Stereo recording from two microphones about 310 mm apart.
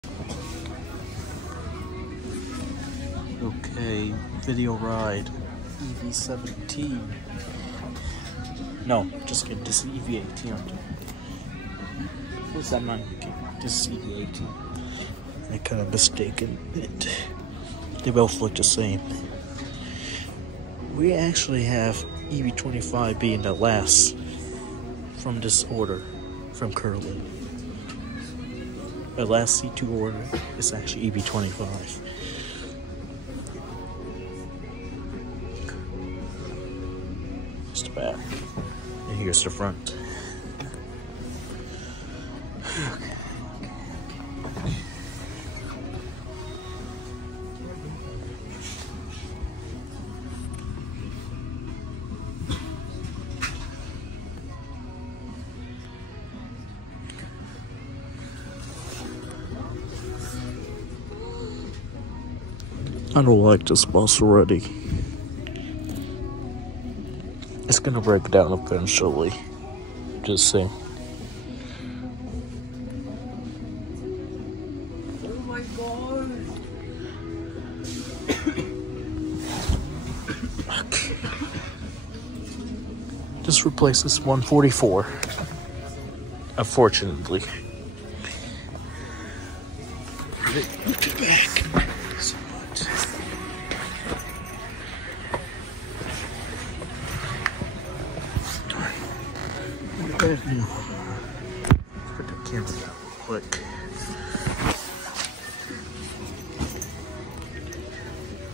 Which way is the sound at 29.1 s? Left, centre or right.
Right.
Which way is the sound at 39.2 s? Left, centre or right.
Centre.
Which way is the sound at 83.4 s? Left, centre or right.
Centre.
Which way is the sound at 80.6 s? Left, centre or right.
Centre.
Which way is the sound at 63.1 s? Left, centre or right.
Left.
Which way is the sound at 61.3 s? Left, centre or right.
Centre.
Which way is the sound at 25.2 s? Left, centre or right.
Right.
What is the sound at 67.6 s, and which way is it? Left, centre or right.
Speech, centre.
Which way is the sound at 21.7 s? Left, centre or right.
Right.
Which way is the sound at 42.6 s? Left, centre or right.
Centre.